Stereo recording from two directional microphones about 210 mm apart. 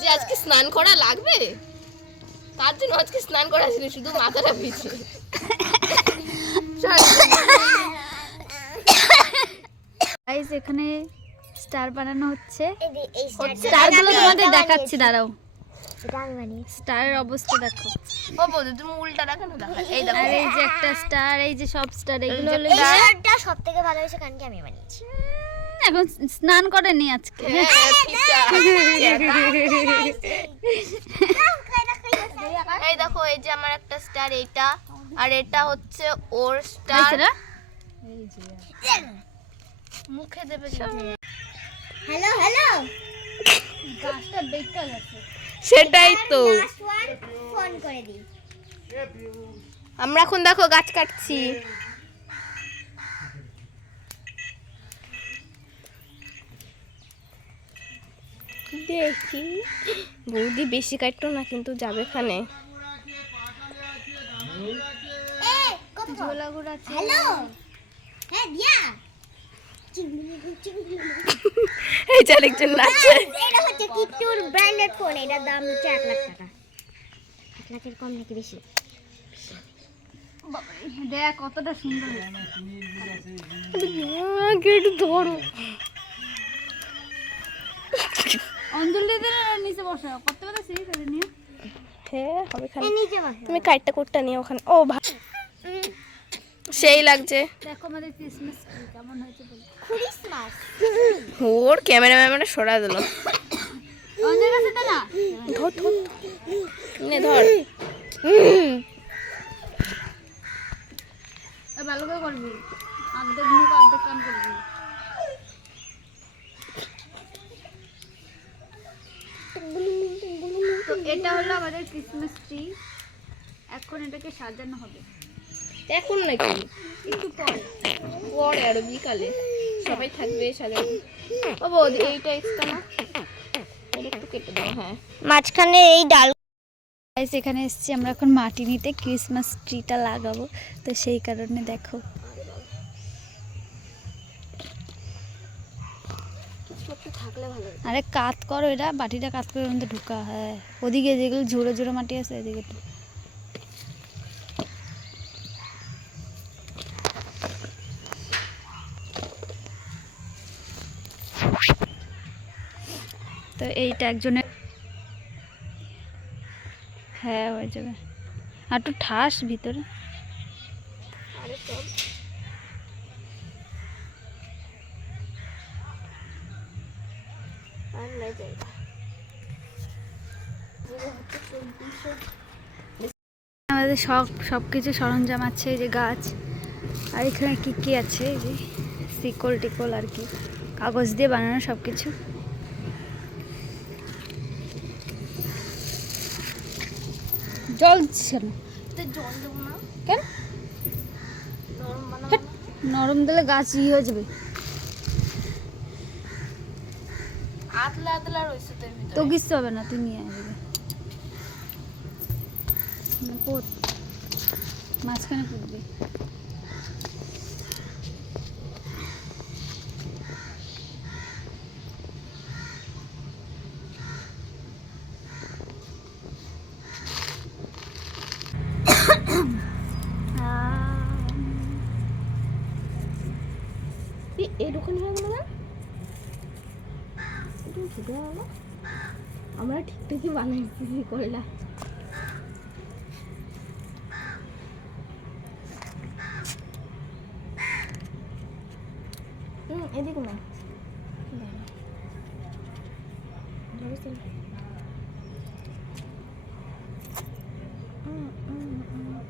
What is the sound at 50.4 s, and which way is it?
A woman's voice, centre (ahead or behind).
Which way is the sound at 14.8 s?
35° right (ahead or behind).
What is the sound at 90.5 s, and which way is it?
Speech, 40° left (ahead or behind).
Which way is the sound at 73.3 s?
30° left (ahead or behind).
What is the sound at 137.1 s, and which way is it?
Speech, centre (ahead or behind).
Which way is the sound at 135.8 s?
30° right (ahead or behind).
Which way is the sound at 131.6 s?
15° left (ahead or behind).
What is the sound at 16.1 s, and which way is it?
Speech, 10° left (ahead or behind).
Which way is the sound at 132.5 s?
5° right (ahead or behind).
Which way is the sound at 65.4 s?
15° left (ahead or behind).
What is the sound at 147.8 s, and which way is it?
Speech, centre (ahead or behind).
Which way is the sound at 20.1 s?
10° right (ahead or behind).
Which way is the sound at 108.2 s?
20° right (ahead or behind).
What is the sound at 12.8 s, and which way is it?
Speech, 45° right (ahead or behind).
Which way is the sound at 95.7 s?
60° right (ahead or behind).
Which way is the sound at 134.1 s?
5° right (ahead or behind).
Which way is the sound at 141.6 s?
15° right (ahead or behind).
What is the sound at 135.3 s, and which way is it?
Speech, 10° right (ahead or behind).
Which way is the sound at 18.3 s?
5° right (ahead or behind).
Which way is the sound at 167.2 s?
5° right (ahead or behind).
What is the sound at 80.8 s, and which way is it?
A woman's voice, 10° right (ahead or behind).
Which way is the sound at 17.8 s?
40° right (ahead or behind).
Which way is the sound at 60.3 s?
25° left (ahead or behind).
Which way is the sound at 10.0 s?
5° right (ahead or behind).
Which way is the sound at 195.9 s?
45° right (ahead or behind).